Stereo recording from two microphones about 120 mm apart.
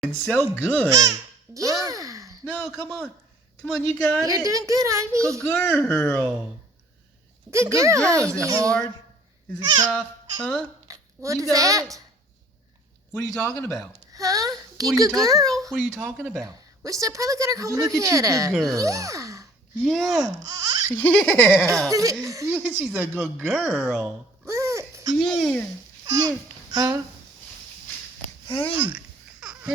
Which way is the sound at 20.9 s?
10° left (ahead or behind).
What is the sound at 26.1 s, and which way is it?
Speech, 35° right (ahead or behind).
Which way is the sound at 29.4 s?
10° right (ahead or behind).